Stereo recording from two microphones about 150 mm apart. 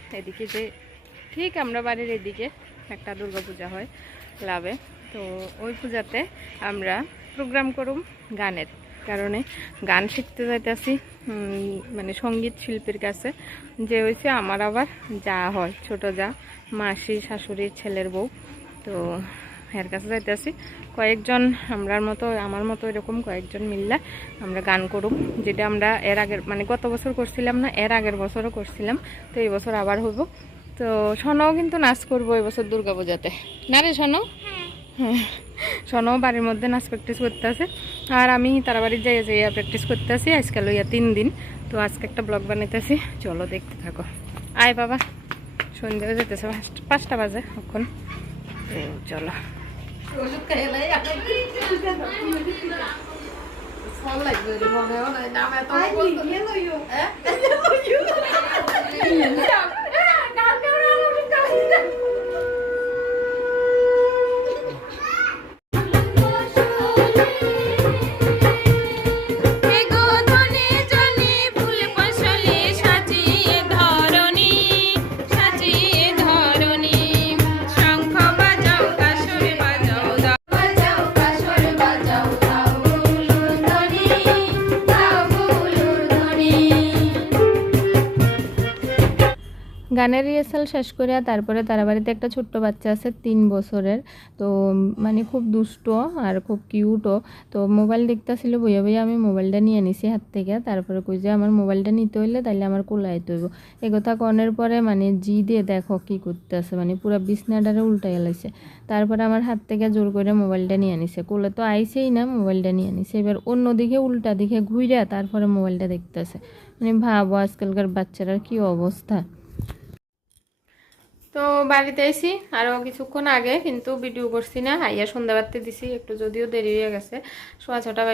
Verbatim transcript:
এদিকে যে ঠিক আমরা বাড়ির এদিকে একটা দুর্গা পূজা হয় ক্লাবে, তো ওই পূজাতে আমরা প্রোগ্রাম করুম গানের কারণে গান শিখতে যাইতেছি মানে সঙ্গীত শিল্পীর কাছে। যে হয়েছে আমার আবার যা হয় ছোট যা মাসি শাশুড়ির ছেলের বউ, তো এর কাছে যাইতেছি। কয়েকজন আমরার মতো আমার মতো এরকম কয়েকজন মিললে আমরা গান করুম, যেটা আমরা এর আগের মানে গত বছর করছিলাম না, এর আগের বছরও করছিলাম, তো এই বছর আবার হইব। তো সোনাও কিন্তু নাচ করবো এই বছর দুর্গা পূজাতে, না রে সোনো? হ্যাঁ, সোনাও বাড়ির মধ্যে নাচ প্র্যাকটিস করতে আছে, আর আমি তারা বাড়ির যাইয়া যাইয়া প্র্যাকটিস করতে আসি আজকে লইয়া তিন দিন। তো আজকে একটা ব্লগ বানাইতেছি, চলো দেখতে থাকো। আয় বাবা, সন্ধ্যে হয়ে যেতেছে, পাঁচটা বাজে এখন, তো চলো। গানের রিহার্সাল শেষ করে তারপরে তারা বাড়িতে একটা ছোট্ট বাচ্চা আছে তিন বছরের, তো মানে খুব দুষ্ট আর খুব কিউটও। তো মোবাইল দেখতেছিল, বইয়া বইয়া আমি মোবাইলটা নিয়ে নিছি হাত থেকে। তারপরে কই যে আমার মোবাইলটা নিতে হইলে তাইলে আমার কোলাইতে হইব। এ কথা কনের পরে মানে জি দিয়ে দেখো কি করতেছে, মানে পুরো বিছনাটারে উল্টাই লাইছে। তারপরে আমার হাত থেকে জোর করে মোবাইলটা নিয়ে নিছে, কোলে তো আইছেই না, মোবাইলটা নিয়ে নিছে। এবার অন্যদিকে উল্টা দিকে ঘুরে তারপরে মোবাইলটা দেখতেছে। মানে ভাবো আজকালকার বাচ্চারার কি অবস্থা। তো বাড়িতে এসি আরও কিছুক্ষণ আগে, কিন্তু ভিডিও করছি না, আইয়া সন্ধ্যা বাড়তে দিছি একটু, যদিও দেরি হয়ে গেছে, সোয়া ছটা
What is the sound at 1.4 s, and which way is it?
Speech, centre (ahead or behind).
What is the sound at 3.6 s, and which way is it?
A woman's voice, 10° left (ahead or behind).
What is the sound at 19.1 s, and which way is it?
A woman's voice, 10° left (ahead or behind).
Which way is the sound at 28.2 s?
5° left (ahead or behind).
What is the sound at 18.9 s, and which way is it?
Speech, 10° right (ahead or behind).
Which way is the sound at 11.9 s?
10° left (ahead or behind).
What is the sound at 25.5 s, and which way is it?
Speech, 10° left (ahead or behind).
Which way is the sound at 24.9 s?
5° right (ahead or behind).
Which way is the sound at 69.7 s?
20° left (ahead or behind).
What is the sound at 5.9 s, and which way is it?
A woman's voice, 10° left (ahead or behind).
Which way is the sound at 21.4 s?
10° left (ahead or behind).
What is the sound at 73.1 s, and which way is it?
Music, 25° left (ahead or behind).